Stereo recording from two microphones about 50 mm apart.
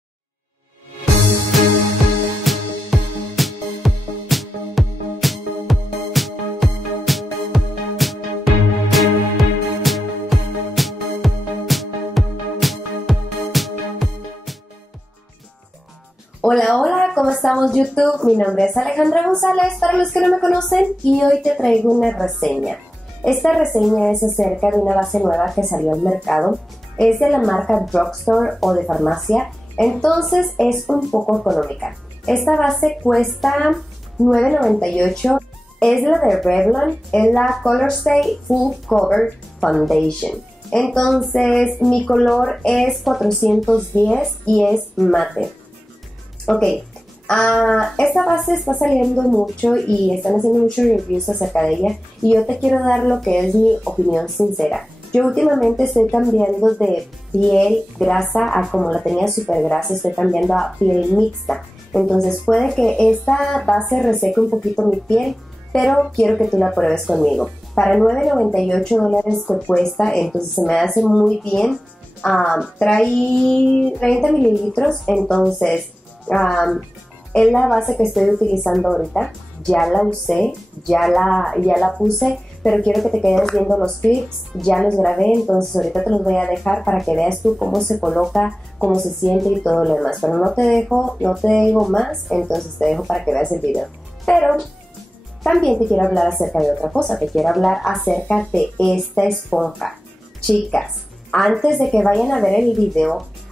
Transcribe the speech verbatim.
Hola, hola, ¿cómo estamos YouTube? Mi nombre es Alejandra González, para los que no me conocen, y hoy te traigo una reseña. Esta reseña es acerca de una base nueva que salió al mercado. Es de la marca Drugstore o de farmacia, entonces es un poco económica. Esta base cuesta nueve noventa y ocho, es la de Revlon, es la Color Stay Full Cover Foundation. Entonces mi color es cuatrocientos diez y es mate. Ok, uh, esta base está saliendo mucho y están haciendo muchos reviews acerca de ella, y yo te quiero dar lo que es mi opinión sincera. Yo últimamente estoy cambiando de piel grasa a como la tenía súper grasa, estoy cambiando a piel mixta. Entonces puede que esta base reseque un poquito mi piel, pero quiero que tú la pruebes conmigo. Para nueve noventa y ocho dólares que cuesta, entonces se me hace muy bien. Uh, trae treinta mililitros, entonces... Um, es la base que estoy utilizando ahorita. Ya la usé, ya la, ya la puse, pero quiero que te quedes viendo los clips. Ya los grabé, entonces ahorita te los voy a dejar para que veas tú cómo se coloca, cómo se siente y todo lo demás. Pero no te dejo, no te digo más, entonces te dejo para que veas el video. Pero también te quiero hablar acerca de otra cosa. Te quiero hablar acerca de esta esponja. Chicas, antes de que vayan a ver el video,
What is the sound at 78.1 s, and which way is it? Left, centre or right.
Speech, centre.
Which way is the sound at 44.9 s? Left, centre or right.
Centre.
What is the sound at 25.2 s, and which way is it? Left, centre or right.
A woman's voice, centre.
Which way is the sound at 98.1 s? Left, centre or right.
Left.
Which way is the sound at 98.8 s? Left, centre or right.
Centre.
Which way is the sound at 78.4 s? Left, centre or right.
Left.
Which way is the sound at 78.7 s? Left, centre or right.
Centre.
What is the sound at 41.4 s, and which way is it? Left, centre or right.
A woman's voice, centre.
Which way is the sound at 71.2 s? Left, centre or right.
Left.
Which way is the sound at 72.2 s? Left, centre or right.
Centre.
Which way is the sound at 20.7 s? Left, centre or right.
Centre.